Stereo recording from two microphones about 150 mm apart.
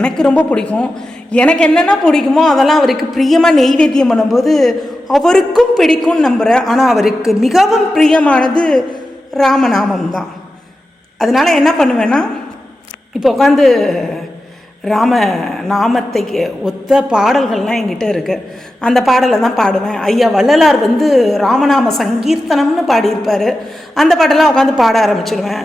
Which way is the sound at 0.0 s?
5° left (ahead or behind).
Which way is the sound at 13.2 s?
Centre (ahead or behind).